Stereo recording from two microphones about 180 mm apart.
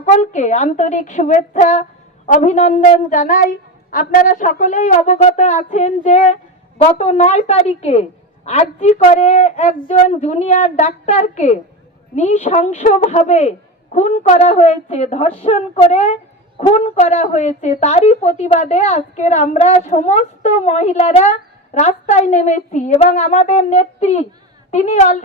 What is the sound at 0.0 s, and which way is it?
A woman's voice, 40° left (ahead or behind).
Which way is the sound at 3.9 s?
50° left (ahead or behind).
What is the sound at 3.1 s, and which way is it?
Child singing, 50° left (ahead or behind).